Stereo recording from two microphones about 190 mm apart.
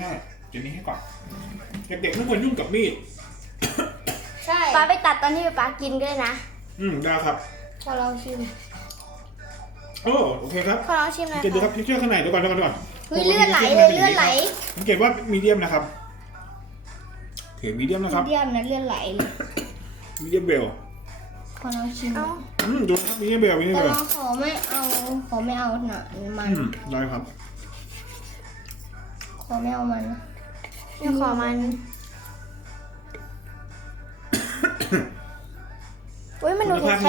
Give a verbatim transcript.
เดี๋ยวนี้ให้ก่อนเด็กๆไม่ควรยุ่งกับมีดใช่ป้าไปตัดตอนที่ป้ากินด้วยนะอืมได้ครับขอลองชิมโอ้โอเคครับขอลองชิมหน่อยดูครับพิเศษข้างในเดี๋ยวก่อนเดี๋ยวก่อนเดี๋ยวก่อนเลือดไหลเลยเลือดไหลสังเกตว่ามีเดียมนะครับโอเคมีเดียมนะครับมีเดียมนะเลือดไหลเลยมีเดียมเบลขอลองชิมอืมดูครับมีเดียมเบลมีเดียมเบลขอไม่เอาขอไม่เอาหนังมันได้ครับขอไม่เอามันไม่ขอมันอุ้ยมันดูแข็ง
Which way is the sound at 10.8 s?
5° right (ahead or behind).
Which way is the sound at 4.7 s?
5° right (ahead or behind).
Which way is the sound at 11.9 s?
35° left (ahead or behind).